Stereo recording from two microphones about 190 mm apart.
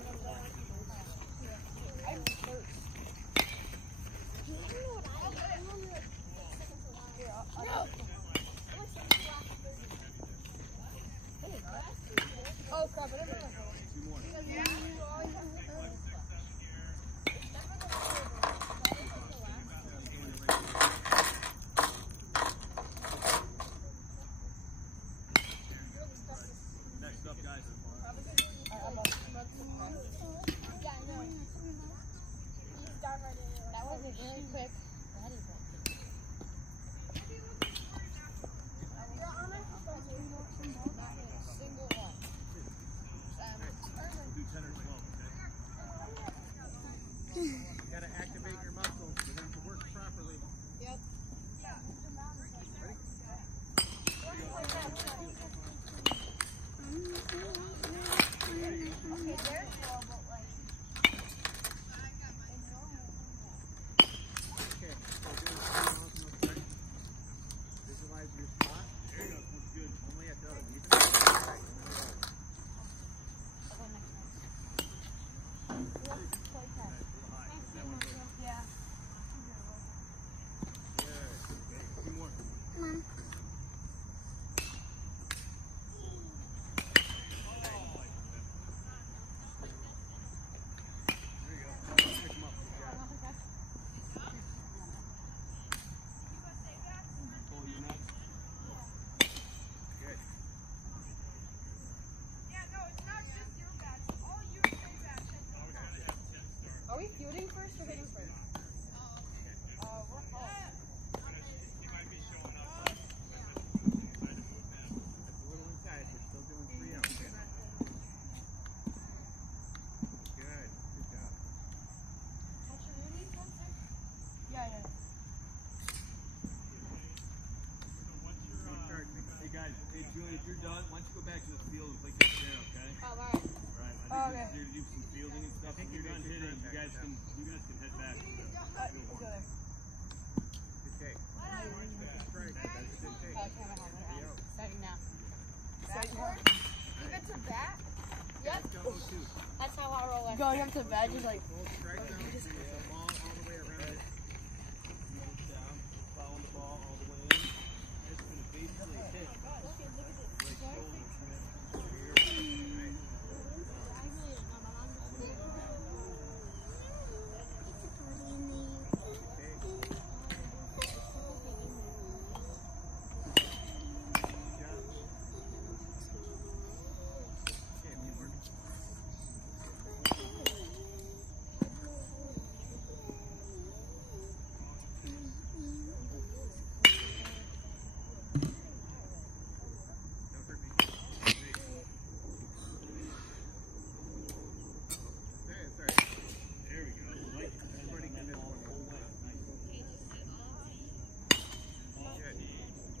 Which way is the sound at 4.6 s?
45° left (ahead or behind).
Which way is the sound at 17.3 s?
10° right (ahead or behind).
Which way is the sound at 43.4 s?
25° right (ahead or behind).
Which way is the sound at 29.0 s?
45° right (ahead or behind).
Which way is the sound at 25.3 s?
20° right (ahead or behind).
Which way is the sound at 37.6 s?
10° right (ahead or behind).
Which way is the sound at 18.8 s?
20° right (ahead or behind).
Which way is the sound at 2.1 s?
30° right (ahead or behind).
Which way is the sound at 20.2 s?
10° left (ahead or behind).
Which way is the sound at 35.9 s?
45° right (ahead or behind).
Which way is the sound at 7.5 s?
30° left (ahead or behind).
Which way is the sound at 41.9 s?
5° right (ahead or behind).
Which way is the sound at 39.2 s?
20° right (ahead or behind).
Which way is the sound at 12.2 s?
10° right (ahead or behind).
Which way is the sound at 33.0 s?
20° right (ahead or behind).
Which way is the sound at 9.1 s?
20° right (ahead or behind).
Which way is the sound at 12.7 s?
25° right (ahead or behind).